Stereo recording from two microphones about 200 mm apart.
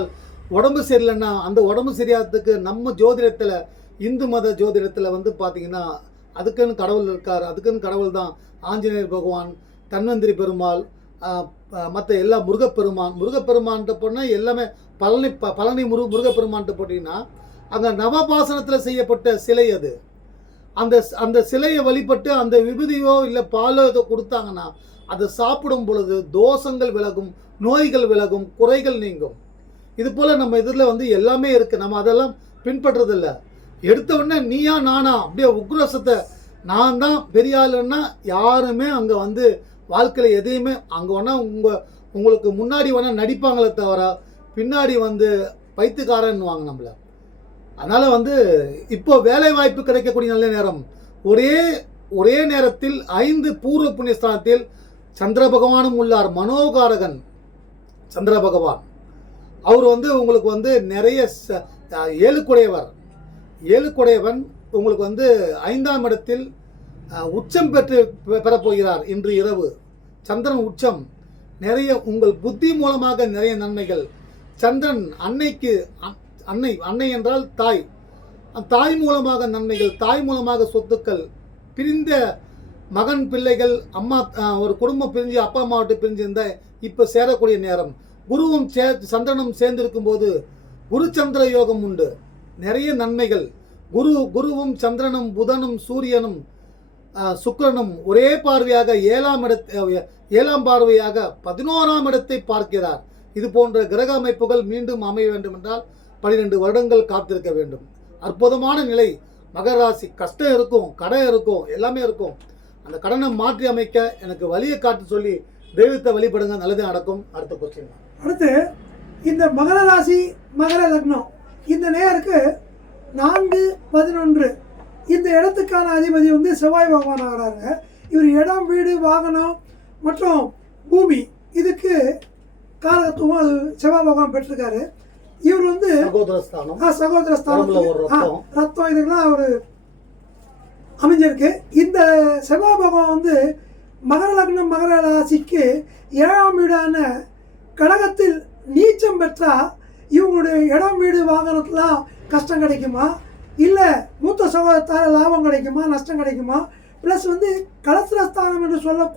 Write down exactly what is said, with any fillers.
உடம்பு சரியில்லைன்னா அந்த உடம்பு சரியாகிறதுக்கு நம்ம ஜோதிடத்தில் இந்து மத ஜோதிடத்தில் வந்து பார்த்திங்கன்னா அதுக்குன்னு கடவுள் இருக்கார். அதுக்குன்னு கடவுள் தான் ஆஞ்சநேயர் பகவான், தன்வந்திரி பெருமாள், மற்ற எல்லா முருகப்பெருமான். முருகப்பெருமான்கிட்ட போனால் எல்லாமே பழனி ப பழனி முரு முருகப்பெருமான்கிட்ட போட்டிங்கன்னா அங்கே நவபாசனத்தில் செய்யப்பட்ட சிலை அது. அந்த அந்த சிலையை வழிபட்டு அந்த விபூதியோ இல்லை பாலோ ஏதோ கொடுத்தாங்கன்னா அதை சாப்பிடும் பொழுது தோஷங்கள் விலகும், நோய்கள் விலகும், குறைகள் நீங்கும். இது போல் நம்ம இதில் வந்து எல்லாமே இருக்குது. நம்ம அதெல்லாம் பின்பற்றதில்ல. எடுத்த உடனே நீயா நானா அப்படியே உக்ரசத்தை நான் தான் பெரிய ஆளுன்னா யாருமே அங்கே வந்து வாழ்க்கையில் எதையுமே அங்கே வேணால் உங்கள் உங்களுக்கு முன்னாடி வேணால் நடிப்பாங்களே தவிர பின்னாடி வந்து பைத்துக்காரன்னுவாங்க நம்மளை. அதனால் வந்து இப்போ வேலை வாய்ப்பு கிடைக்கக்கூடிய நல்ல நேரம். ஒரே ஒரே நேரத்தில் ஐந்து பூர்வ புண்ணியஸ்தானத்தில் சந்திர பகவானும் உள்ளார். மனோகாரகன் சந்திர பகவான் அவர் வந்து உங்களுக்கு வந்து நிறைய ஏழுக்குடையவர். ஏழுக்குடையவன் உங்களுக்கு வந்து ஐந்தாம் இடத்தில் உச்சம் பெற்று பெறப்போகிறார். இன்று இரவு சந்திரன் உச்சம். நிறைய உங்கள் புத்தி மூலமாக நிறைய நன்மைகள். சந்திரன் அன்னைக்கு அன்னை அன்னை என்றால் தாய். தாய் மூலமாக நன்மைகள், தாய் மூலமாக சொத்துக்கள், பிரிந்த மகன் பிள்ளைகள், அம்மா ஒரு குடும்பம் பிரிஞ்சு அப்பா அம்மா விட்டு பிரிஞ்சு இருந்தால் இப்போ சேரக்கூடிய நேரம். குருவும் சே சந்திரனும் சேர்ந்திருக்கும் போது குரு சந்திர யோகம் உண்டு. நிறைய நன்மைகள். குரு குருவும் சந்திரனும் புதனும் சூரியனும் சுக்கிரனும் ஒரே பார்வையாக ஏழாம் இடத்தை ஏழாம் பார்வையாக பதினோராம் இடத்தை பார்க்கிறார். இது போன்ற கிரக அமைப்புகள் மீண்டும் அமைய வேண்டும் என்றால் பன்னிரெண்டு வருடங்கள் காத்திருக்க வேண்டும். அற்புதமான நிலை. மகர ராசி கஷ்டம் இருக்கும், கடன் இருக்கும், எல்லாமே இருக்கும். அந்த கடனை மாற்றி அமைக்க எனக்கு வழியை காட்டு சொல்லி தெய்வத்தை வழிபடுங்க, நல்லதே நடக்கும். அடுத்த கொஸ்டின். அடுத்து இந்த மகர ராசி மகர லக்னம் இந்த நேருக்கு நான்கு பதினொன்று இந்த இடத்துக்கான அதிபதி வந்து செவ்வாய் பகவான் ஆகிறாங்க. இவர் இடம், வீடு, வாகனம் மற்றும் பூமி இதுக்கு காரகத்துவம் அது செவ்வாய் பகவான் பெற்றிருக்காரு. இவர் வந்து சகோதரஸ்தானம் ரத்தம் இதுக்கெல்லாம் அவர் அமைஞ்சிருக்கு. இந்த செவ்வாய் பகவான் வந்து மகர லக்னம் மகர ராசிக்கு ஏழாம் வீடான கடகத்தில் நீச்சம் பெற்றா இவங்களுடைய இடம், வீடு, வாகனத்துலாம் கஷ்டம் கிடைக்குமா, இல்லை மூத்த சகோதரத்தால் லாபம் கிடைக்குமா, நஷ்டம் கிடைக்குமா? ப்ளஸ் வந்து கலத்திரஸ்தானம் என்று சொல்ல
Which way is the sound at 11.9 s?
20° left (ahead or behind).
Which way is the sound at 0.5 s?
20° left (ahead or behind).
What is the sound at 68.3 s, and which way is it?
Speech, 20° left (ahead or behind).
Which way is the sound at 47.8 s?
20° left (ahead or behind).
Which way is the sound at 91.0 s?
20° left (ahead or behind).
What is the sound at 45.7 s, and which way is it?
Speech, 20° left (ahead or behind).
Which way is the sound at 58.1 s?
20° left (ahead or behind).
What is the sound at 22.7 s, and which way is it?
A man's voice, 20° left (ahead or behind).